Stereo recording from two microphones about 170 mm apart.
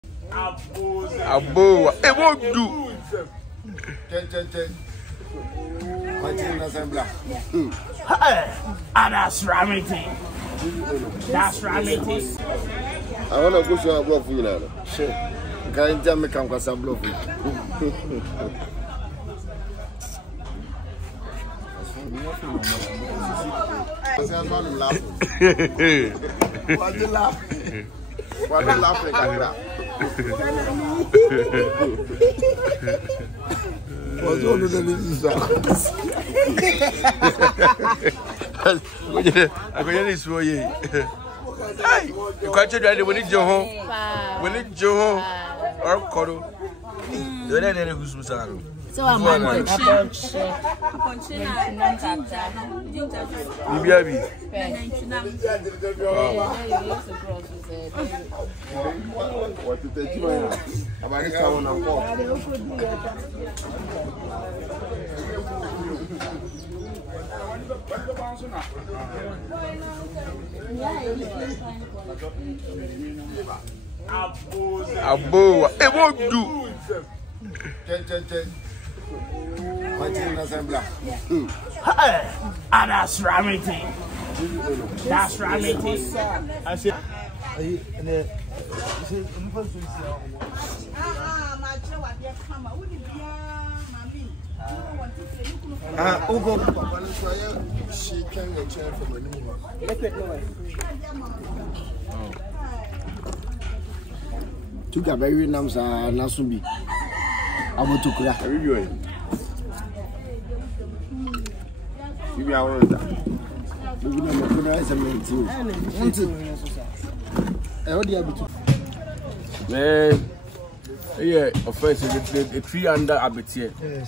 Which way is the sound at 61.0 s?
65° right (ahead or behind).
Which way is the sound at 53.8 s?
10° right (ahead or behind).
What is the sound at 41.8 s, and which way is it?
A man's voice, centre (ahead or behind).